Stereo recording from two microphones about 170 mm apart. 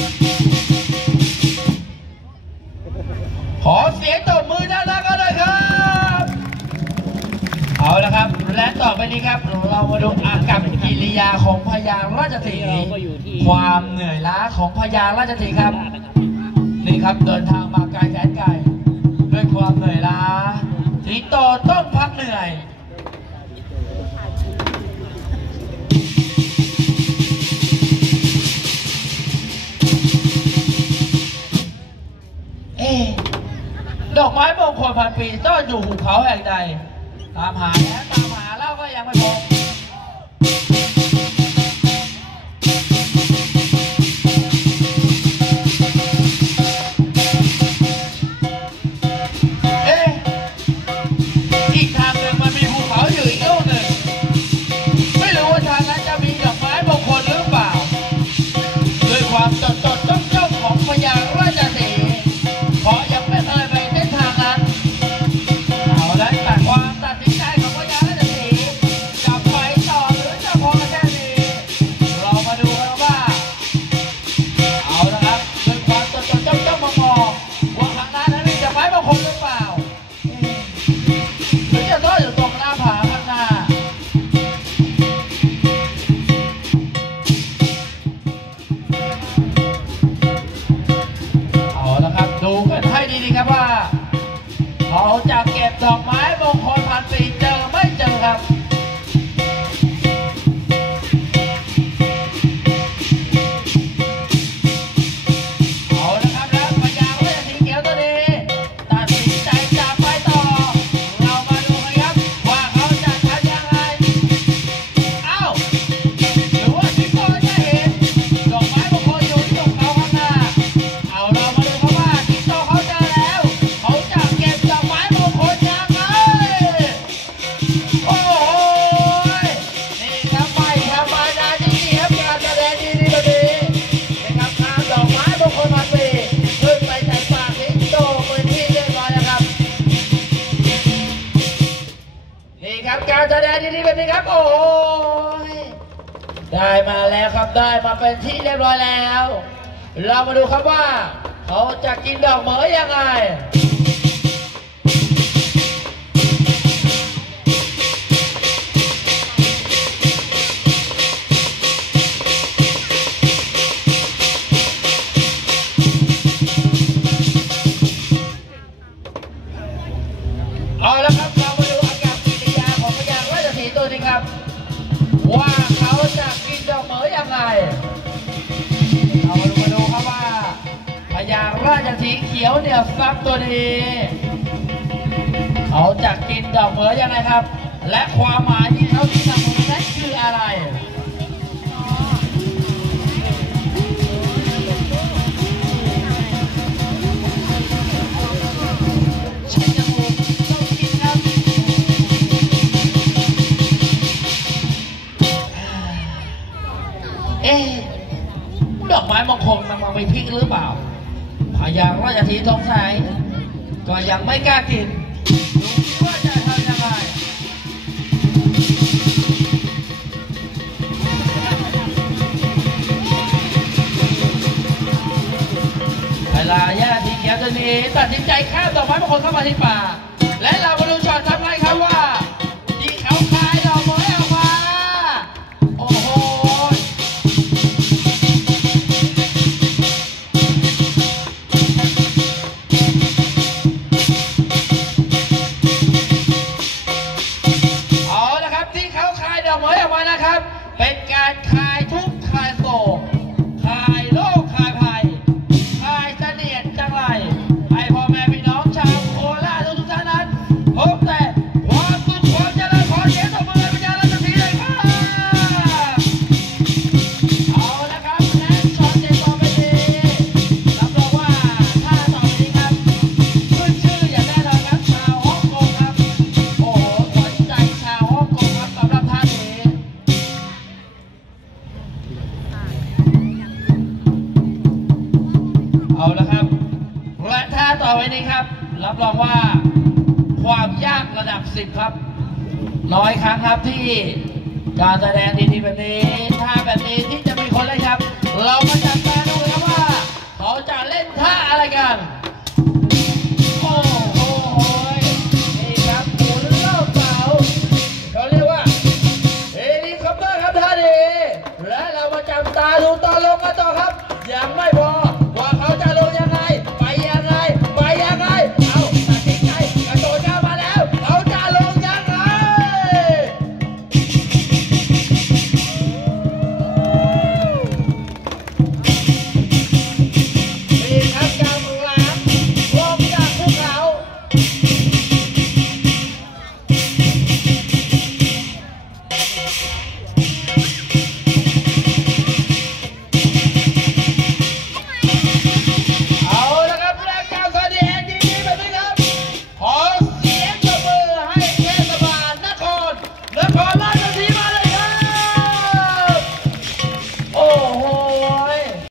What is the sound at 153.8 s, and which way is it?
Music, 40° right (ahead or behind).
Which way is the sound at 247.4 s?
35° right (ahead or behind).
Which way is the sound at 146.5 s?
50° left (ahead or behind).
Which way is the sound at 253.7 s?
50° left (ahead or behind).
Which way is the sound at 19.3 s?
50° left (ahead or behind).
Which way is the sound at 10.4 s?
50° left (ahead or behind).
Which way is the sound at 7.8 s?
50° left (ahead or behind).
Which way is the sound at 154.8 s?
35° right (ahead or behind).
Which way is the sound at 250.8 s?
50° left (ahead or behind).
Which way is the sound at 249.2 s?
50° left (ahead or behind).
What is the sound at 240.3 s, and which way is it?
Music, 30° right (ahead or behind).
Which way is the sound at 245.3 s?
35° right (ahead or behind).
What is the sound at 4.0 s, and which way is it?
Music, 50° left (ahead or behind).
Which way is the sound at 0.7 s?
35° right (ahead or behind).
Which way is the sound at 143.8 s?
50° left (ahead or behind).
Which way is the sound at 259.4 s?
50° left (ahead or behind).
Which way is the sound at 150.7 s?
55° left (ahead or behind).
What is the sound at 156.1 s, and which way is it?
Music, 35° right (ahead or behind).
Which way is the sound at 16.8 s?
50° left (ahead or behind).